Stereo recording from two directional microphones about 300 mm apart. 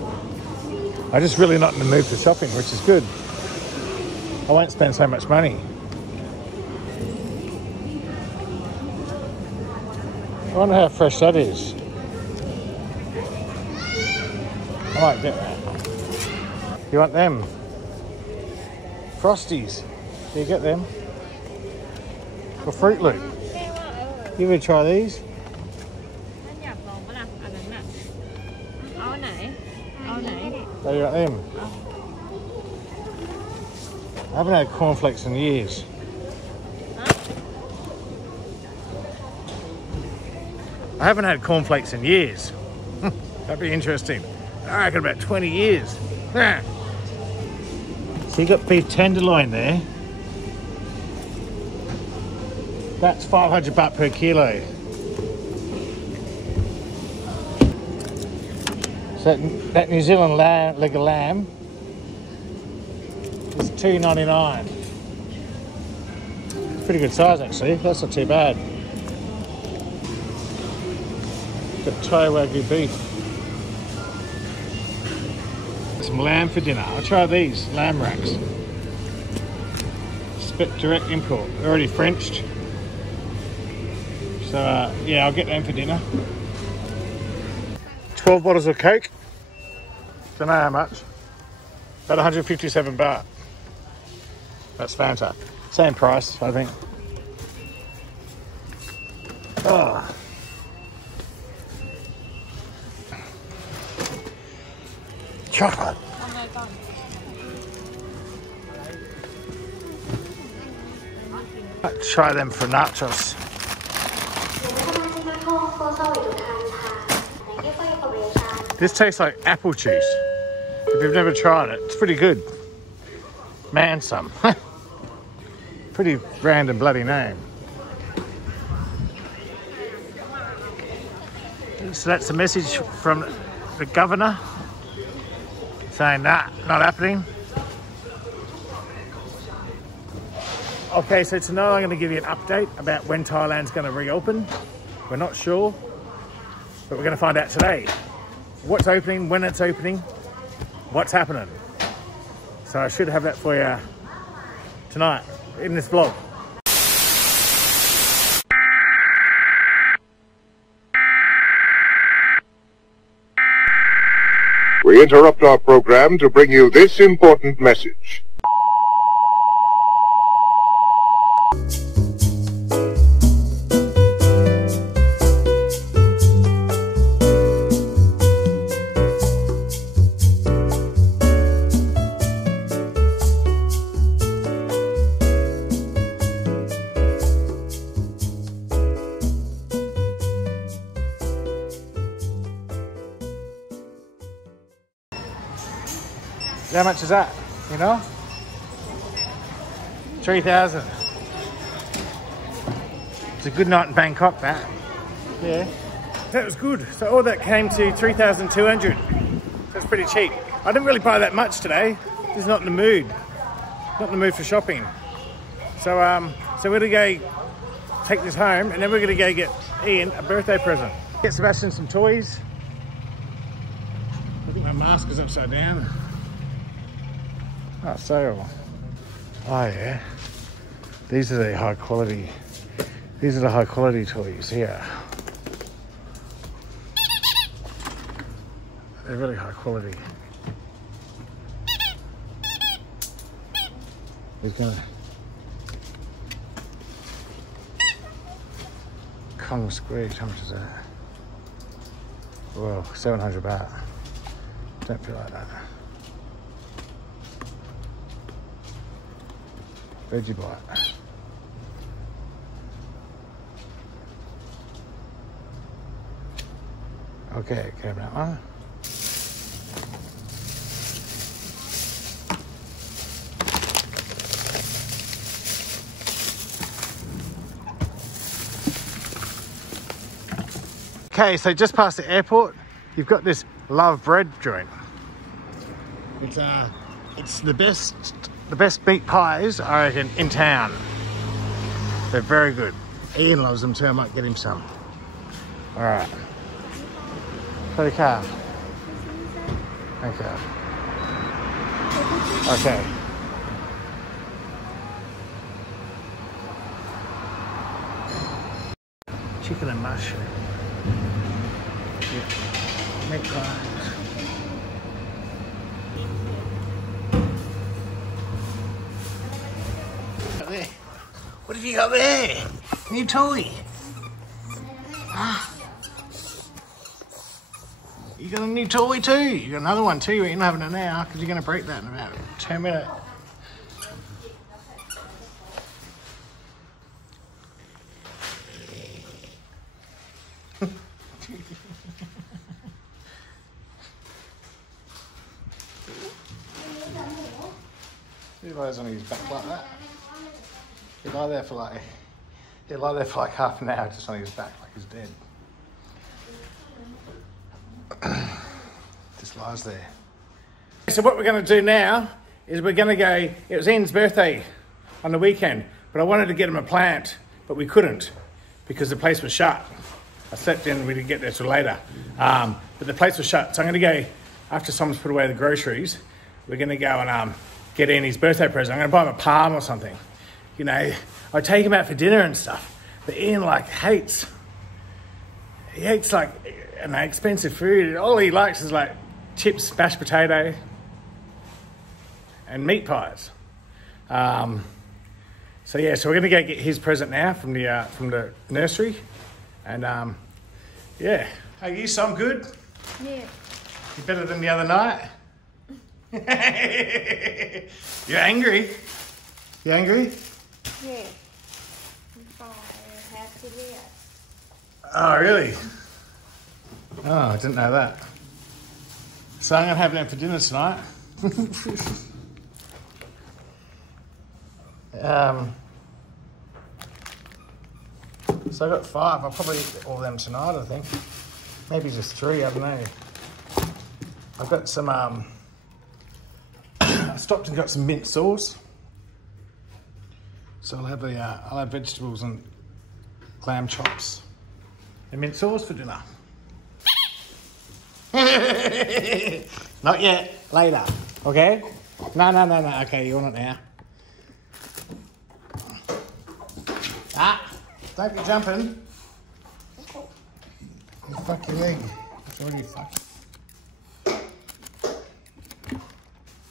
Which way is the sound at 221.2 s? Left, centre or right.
Centre.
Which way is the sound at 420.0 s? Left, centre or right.
Centre.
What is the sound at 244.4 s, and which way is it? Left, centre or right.
Speech, centre.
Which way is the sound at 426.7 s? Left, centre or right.
Centre.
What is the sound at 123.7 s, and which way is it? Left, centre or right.
A man's voice, centre.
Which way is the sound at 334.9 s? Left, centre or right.
Centre.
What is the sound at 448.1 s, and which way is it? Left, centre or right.
Speech, centre.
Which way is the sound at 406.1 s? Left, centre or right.
Centre.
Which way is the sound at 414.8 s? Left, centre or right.
Centre.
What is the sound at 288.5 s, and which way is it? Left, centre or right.
Speech, centre.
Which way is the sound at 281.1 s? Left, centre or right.
Centre.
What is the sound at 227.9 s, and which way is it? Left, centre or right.
Speech, centre.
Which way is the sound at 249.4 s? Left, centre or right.
Centre.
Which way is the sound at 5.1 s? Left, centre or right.
Right.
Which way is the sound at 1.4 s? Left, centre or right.
Right.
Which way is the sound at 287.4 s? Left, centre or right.
Centre.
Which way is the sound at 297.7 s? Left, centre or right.
Centre.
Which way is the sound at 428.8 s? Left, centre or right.
Centre.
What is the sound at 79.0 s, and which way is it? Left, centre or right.
Music, centre.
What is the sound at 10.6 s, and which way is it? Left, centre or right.
A man's voice, centre.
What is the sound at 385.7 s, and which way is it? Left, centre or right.
A man's voice, centre.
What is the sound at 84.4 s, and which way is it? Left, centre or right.
Speech, centre.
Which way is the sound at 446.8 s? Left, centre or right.
Centre.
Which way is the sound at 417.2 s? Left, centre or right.
Centre.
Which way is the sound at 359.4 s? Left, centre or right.
Centre.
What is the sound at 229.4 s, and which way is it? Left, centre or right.
A man's voice, centre.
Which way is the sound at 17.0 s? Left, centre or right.
Right.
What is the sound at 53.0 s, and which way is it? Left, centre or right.
Speech, right.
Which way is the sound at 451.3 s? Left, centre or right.
Centre.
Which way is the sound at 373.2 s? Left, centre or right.
Centre.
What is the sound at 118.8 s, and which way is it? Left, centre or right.
Speech, centre.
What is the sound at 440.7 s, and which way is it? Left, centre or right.
A man's voice, centre.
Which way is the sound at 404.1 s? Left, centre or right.
Centre.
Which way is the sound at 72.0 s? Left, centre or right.
Centre.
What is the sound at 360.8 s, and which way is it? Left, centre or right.
A man's voice, centre.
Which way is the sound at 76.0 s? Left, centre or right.
Centre.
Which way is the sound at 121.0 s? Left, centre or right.
Centre.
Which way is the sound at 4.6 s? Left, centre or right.
Centre.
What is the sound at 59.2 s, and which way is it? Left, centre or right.
Speech, centre.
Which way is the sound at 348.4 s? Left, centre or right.
Centre.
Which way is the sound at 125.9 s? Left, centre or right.
Centre.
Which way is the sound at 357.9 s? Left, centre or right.
Centre.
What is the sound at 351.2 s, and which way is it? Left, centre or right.
A man's voice, centre.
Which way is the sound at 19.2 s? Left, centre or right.
Centre.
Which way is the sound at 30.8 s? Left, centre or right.
Centre.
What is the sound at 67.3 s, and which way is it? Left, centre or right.
Speech, centre.